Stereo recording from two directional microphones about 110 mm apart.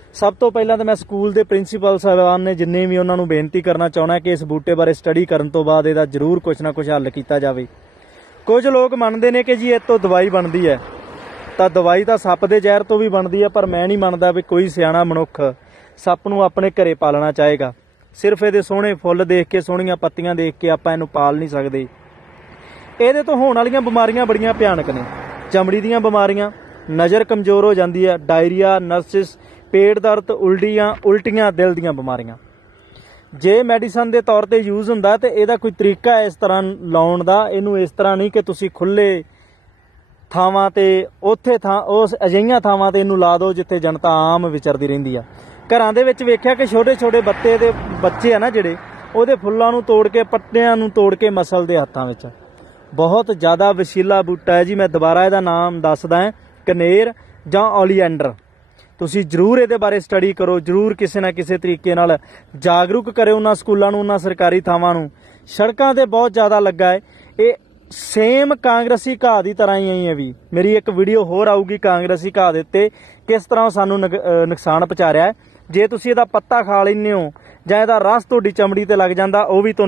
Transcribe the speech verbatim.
ਸਭ ਤੋਂ ਪਹਿਲਾਂ ਤਾਂ ਮੈਂ ਸਕੂਲ ਦੇ ਪ੍ਰਿੰਸੀਪਲ ਸਾਹਿਬਾਨ ਨੇ ਜਿੰਨੇ ਵੀ ਉਹਨਾਂ ਨੂੰ ਬੇਨਤੀ ਕਰਨਾ ਚਾਹੁੰਦਾ ਕਿ ਇਸ ਬੂਟੇ ਬਾਰੇ ਸਟੱਡੀ ਕਰਨ ਤੋਂ ਬਾਅਦ ਇਹਦਾ ਜ਼ਰੂਰ ਕੁਛ ਨਾ ਕੁਛ ਹੱਲ ਕੀਤਾ ਜਾਵੇ। ਕੁਝ ਲੋਕ ਮੰਨਦੇ ਨੇ ਕਿ ਜੀ ਇਹ ਤੋਂ ਦਵਾਈ ਬਣਦੀ ਹੈ, ਤਾਂ ਦਵਾਈ ਤਾਂ ਸੱਪ ਦੇ ਜ਼ਹਿਰ ਤੋਂ ਵੀ ਬਣਦੀ ਹੈ, ਪਰ ਮੈਂ ਨਹੀਂ ਮੰਨਦਾ ਵੀ ਕੋਈ ਸਿਆਣਾ ਮਨੁੱਖ ਸੱਪ ਨੂੰ ਆਪਣੇ ਘਰੇ ਪਾਲਣਾ ਚਾਹੇਗਾ। ਸਿਰਫ ਇਹਦੇ ਸੋਹਣੇ ਫੁੱਲ ਦੇਖ ਕੇ, ਸੋਹਣੀਆਂ ਪੱਤੀਆਂ ਦੇਖ ਕੇ ਆਪਾਂ ਇਹਨੂੰ ਪਾਲ ਨਹੀਂ ਸਕਦੇ। ਇਹਦੇ ਤੋਂ ਹੋਣ ਵਾਲੀਆਂ ਬਿਮਾਰੀਆਂ ਬੜੀਆਂ ਭਿਆਨਕ ਨੇ। ਚਮੜੀ ਦੀਆਂ ਬਿਮਾਰੀਆਂ, ਨਜ਼ਰ ਕਮਜ਼ੋਰ ਹੋ ਜਾਂਦੀ ਹੈ, ਡਾਇਰੀਆ, ਨਰਸਿਸ, ਪੇਟ ਦਰਦ, ਉਲਟੀਆਂ ਉਲਟੀਆਂ ਦਿਲ ਦੀਆਂ ਬਿਮਾਰੀਆਂ। ਜੇ ਮੈਡੀਸਨ ਦੇ ਤੌਰ ਤੇ ਯੂਜ਼ ਹੁੰਦਾ ਤੇ ਇਹਦਾ ਕੋਈ ਤਰੀਕਾ ਇਸ ਤਰ੍ਹਾਂ ਲਾਉਣ ਦਾ। ਇਹਨੂੰ ਇਸ ਤਰ੍ਹਾਂ ਨਹੀਂ ਕਿ ਤੁਸੀਂ ਖੁੱਲੇ ਥਾਵਾਂ ਤੇ ਉੱਥੇ ਥਾਂ ਉਸ ਅਜਿਹੀਆਂ ਥਾਵਾਂ ਤੇ ਇਹਨੂੰ ਲਾ ਦਿਓ ਜਿੱਥੇ ਜਨਤਾ ਆਮ ਵਿਚਰਦੀ ਰਹਿੰਦੀ ਆ। ਘਰਾਂ ਦੇ ਵਿੱਚ ਵੇਖਿਆ ਕਿ ਛੋਟੇ ਛੋਟੇ ਬੱਤੇ ਦੇ ਬੱਚੇ ਆ ਨਾ ਜਿਹੜੇ, ਉਹਦੇ ਫੁੱਲਾਂ ਨੂੰ ਤੋੜ ਕੇ, ਪੱਤਿਆਂ ਨੂੰ ਤੋੜ ਕੇ ਮਸਲਦੇ ਹੱਥਾਂ ਵਿੱਚ। ਬਹੁਤ ਜ਼ਿਆਦਾ ਵਸੀਲਾ ਬੂਟਾ ਹੈ ਜੀ। ਮੈਂ ਦੁਬਾਰਾ ਇਹਦਾ ਨਾਮ ਦੱਸਦਾ ਹੈ, ਕਨੇਰ ਜਾਂ ਓਲੀਐਂਡਰ। ਤੁਸੀਂ ਜ਼ਰੂਰ ਇਹਦੇ ਬਾਰੇ ਸਟੱਡੀ ਕਰੋ, ਜ਼ਰੂਰ ਕਿਸੇ ਨਾ ਕਿਸੇ ਤਰੀਕੇ ਨਾਲ ਜਾਗਰੂਕ ਕਰਿਓ ਉਹਨਾਂ ਸਕੂਲਾਂ ਨੂੰ, ਉਹਨਾਂ ਸਰਕਾਰੀ ਥਾਵਾਂ ਨੂੰ। ਸੜਕਾਂ ਤੇ ਬਹੁਤ ਜ਼ਿਆਦਾ ਲੱਗਾ ਹੈ ਇਹ। ਸੇਮ ਕਾਂਗਰਸੀ ਘਾਹ ਦੀ ਤਰ੍ਹਾਂ ਹੀ ਹੈ ਵੀ। ਮੇਰੀ ਇੱਕ ਵੀਡੀਓ ਹੋਰ ਆਊਗੀ ਕਾਂਗਰਸੀ ਘਾਹ ਦੇ ਉੱਤੇ, ਕਿਸ ਤਰ੍ਹਾਂ ਸਾਨੂੰ ਨੁਕਸਾਨ ਪਹੁੰਚਾ ਰਿਹਾ ਹੈ। ਜੇ ਤੁਸੀਂ ਇਹਦਾ ਪੱਤਾ ਖਾ ਲੈਂਦੇ ਹੋ ਜਾਂ ਇਹਦਾ ਰਸ ਤੁਹਾਡੀ ਚਮੜੀ ਤੇ ਲੱਗ ਜਾਂਦਾ, ਉਹ ਵੀ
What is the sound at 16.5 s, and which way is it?
Speech, 15° left (ahead or behind).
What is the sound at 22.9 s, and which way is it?
A man's voice, 20° left (ahead or behind).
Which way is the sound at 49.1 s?
20° left (ahead or behind).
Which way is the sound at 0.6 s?
20° left (ahead or behind).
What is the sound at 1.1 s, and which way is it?
A man's voice, 35° left (ahead or behind).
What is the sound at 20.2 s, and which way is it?
A man's voice, 25° left (ahead or behind).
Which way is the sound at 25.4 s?
20° left (ahead or behind).